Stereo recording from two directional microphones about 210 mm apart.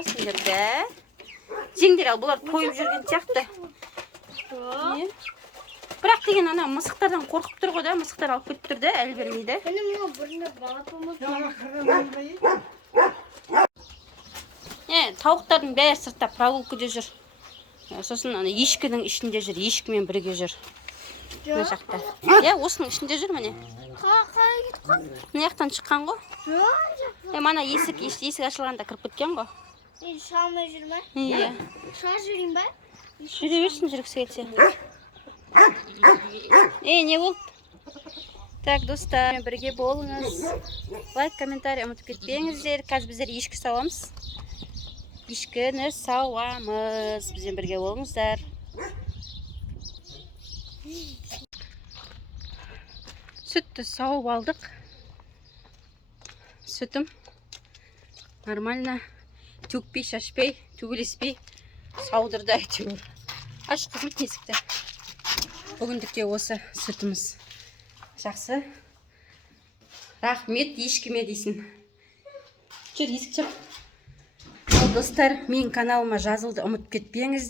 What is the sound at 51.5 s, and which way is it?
Bird, 10° left (ahead or behind).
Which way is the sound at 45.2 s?
Centre (ahead or behind).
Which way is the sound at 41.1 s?
Centre (ahead or behind).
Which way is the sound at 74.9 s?
5° right (ahead or behind).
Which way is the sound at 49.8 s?
25° right (ahead or behind).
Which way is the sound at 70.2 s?
5° right (ahead or behind).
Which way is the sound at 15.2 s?
Centre (ahead or behind).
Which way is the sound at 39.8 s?
15° left (ahead or behind).